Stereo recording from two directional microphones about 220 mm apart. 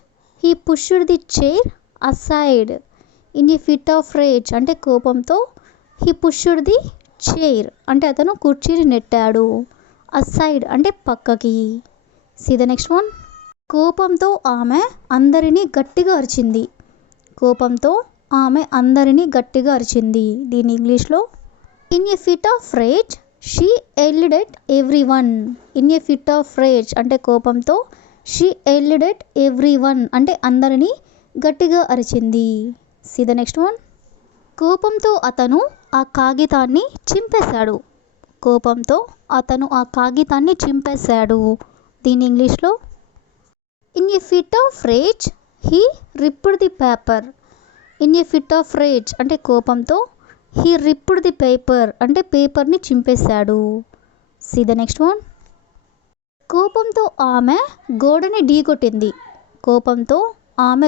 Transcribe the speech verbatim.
He pushed the chair aside in a fit of raise. అంటే కోపంతో he pushed the chair అంటే అతను కుర్చీని నెట్టాడు. అసైడ్ అంటే పక్కకి. See the next one. కోపంతో ఆమె అందరినీ గట్టిగా అరిచింది. కోపంతో ఆమె అందరినీ గట్టిగా అరిచింది. దీని ఇంగ్లీష్లో in a fit of raise she ఎల్డ్ at every one. In a fit of raise అంటే కోపంతో షీ ఎల్డ్ ఎట్ ఎవ్రీ వన్ అంటే అందరినీ గట్టిగా అరిచింది. See the next one. కోపంతో అతను ఆ కాగితాన్ని చింపేశాడు. కోపంతో అతను ఆ కాగితాన్ని చింపేశాడు. దీని ఇంగ్లీష్లో in a fit of raise he ripped the paper. In a fit of raise అంటే కోపంతో హీ రిప్డ్ ది పేపర్ అంటే పేపర్ని చింపేశాడు. See the next one. కోపంతో ఆమె గోడని ఢీకొట్టింది. కోపంతో ఆమె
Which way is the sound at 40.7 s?
55° left (ahead or behind).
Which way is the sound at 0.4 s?
40° left (ahead or behind).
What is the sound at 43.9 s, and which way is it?
A child's voice, 40° left (ahead or behind).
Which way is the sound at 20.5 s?
40° left (ahead or behind).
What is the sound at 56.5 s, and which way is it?
A child's voice, 40° left (ahead or behind).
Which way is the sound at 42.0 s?
45° left (ahead or behind).